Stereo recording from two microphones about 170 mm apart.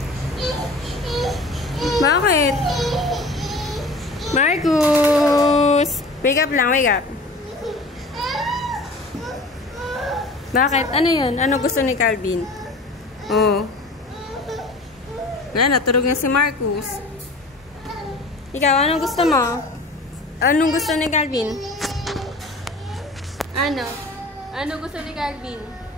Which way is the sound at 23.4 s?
Centre (ahead or behind).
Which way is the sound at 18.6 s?
40° left (ahead or behind).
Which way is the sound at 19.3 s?
20° left (ahead or behind).